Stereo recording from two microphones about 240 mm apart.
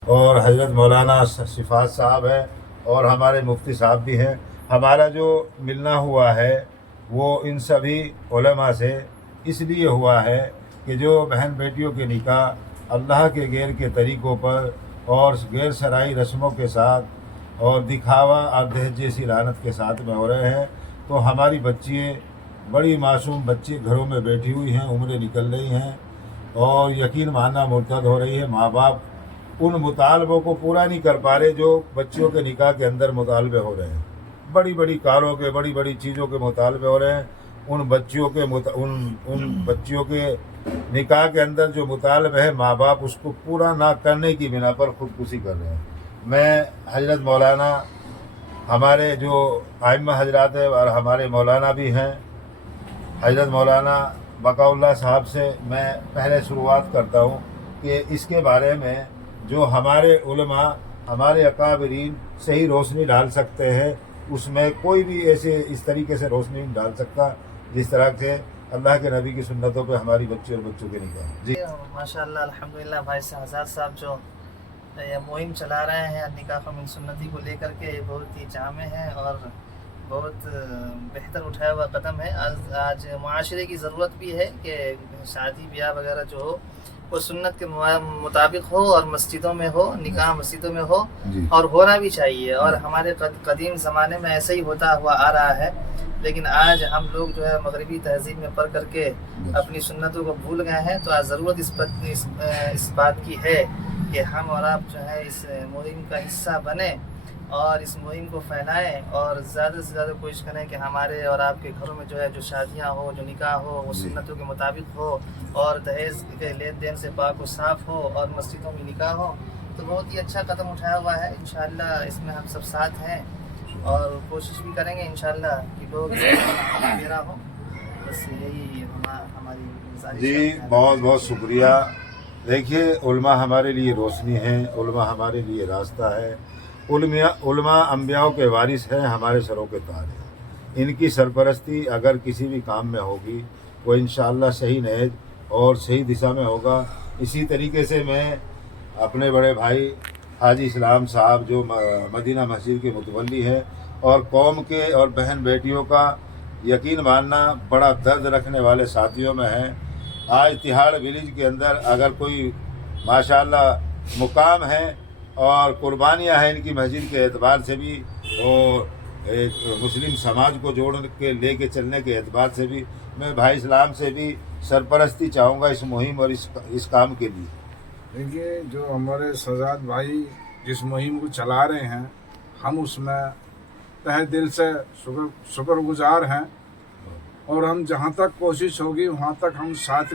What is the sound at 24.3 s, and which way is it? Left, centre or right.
A man's voice, left.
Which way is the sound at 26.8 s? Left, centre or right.
Left.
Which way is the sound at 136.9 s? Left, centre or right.
Centre.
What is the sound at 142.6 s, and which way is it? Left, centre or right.
A man's voice, centre.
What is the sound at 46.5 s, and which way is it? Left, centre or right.
A man's voice, centre.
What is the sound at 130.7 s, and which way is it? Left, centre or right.
Speech, centre.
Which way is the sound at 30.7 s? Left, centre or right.
Centre.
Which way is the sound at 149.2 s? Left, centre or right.
Left.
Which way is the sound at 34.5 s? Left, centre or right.
Centre.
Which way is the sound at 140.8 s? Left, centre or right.
Centre.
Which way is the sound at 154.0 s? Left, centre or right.
Centre.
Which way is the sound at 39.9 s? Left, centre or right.
Centre.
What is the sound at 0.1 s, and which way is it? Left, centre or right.
Speech, left.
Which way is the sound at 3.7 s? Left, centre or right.
Centre.